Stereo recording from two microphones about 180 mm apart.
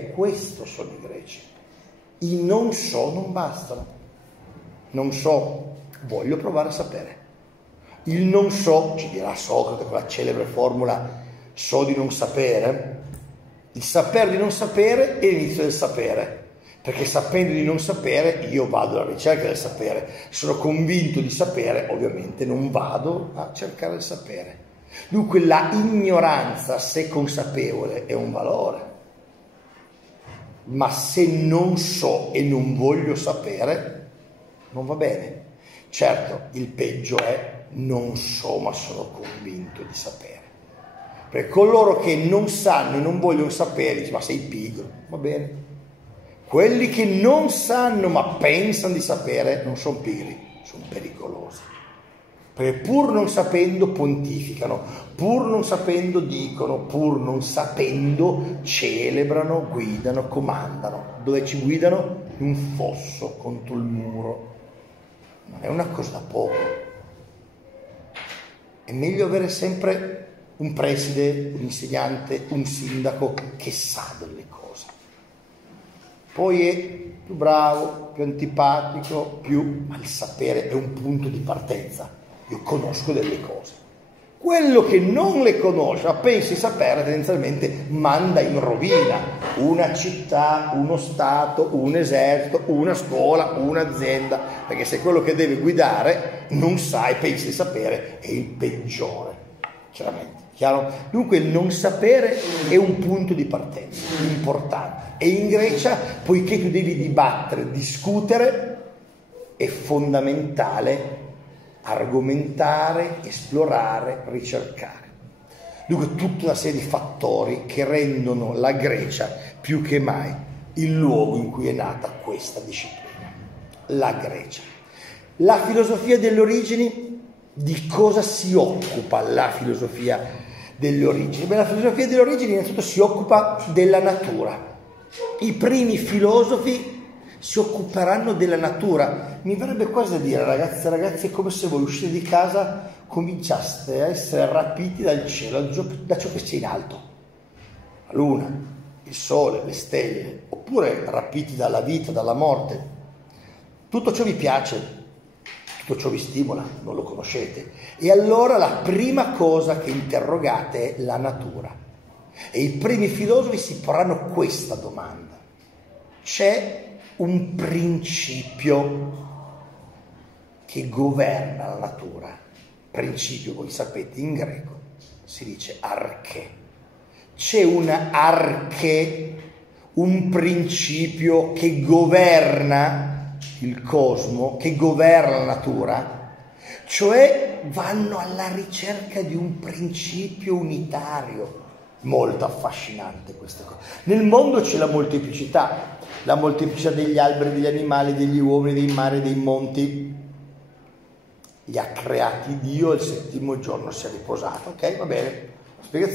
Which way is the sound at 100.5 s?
Centre (ahead or behind).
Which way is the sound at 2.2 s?
5° right (ahead or behind).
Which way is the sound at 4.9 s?
5° right (ahead or behind).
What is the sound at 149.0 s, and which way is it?
A man's voice, 5° right (ahead or behind).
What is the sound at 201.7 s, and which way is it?
A man's voice, 5° right (ahead or behind).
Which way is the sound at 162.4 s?
5° right (ahead or behind).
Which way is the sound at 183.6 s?
5° right (ahead or behind).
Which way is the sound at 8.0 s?
5° right (ahead or behind).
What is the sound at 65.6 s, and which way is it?
A man's voice, centre (ahead or behind).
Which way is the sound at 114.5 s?
10° right (ahead or behind).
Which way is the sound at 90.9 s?
15° right (ahead or behind).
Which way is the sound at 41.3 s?
5° right (ahead or behind).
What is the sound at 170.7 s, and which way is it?
A man's voice, 5° right (ahead or behind).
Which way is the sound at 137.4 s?
5° right (ahead or behind).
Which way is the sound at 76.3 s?
Centre (ahead or behind).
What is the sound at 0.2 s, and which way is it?
Speech, 10° right (ahead or behind).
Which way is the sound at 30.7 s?
5° right (ahead or behind).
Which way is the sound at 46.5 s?
5° right (ahead or behind).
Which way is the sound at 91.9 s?
5° right (ahead or behind).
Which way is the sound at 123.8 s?
5° right (ahead or behind).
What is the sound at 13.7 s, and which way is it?
A man's voice, centre (ahead or behind).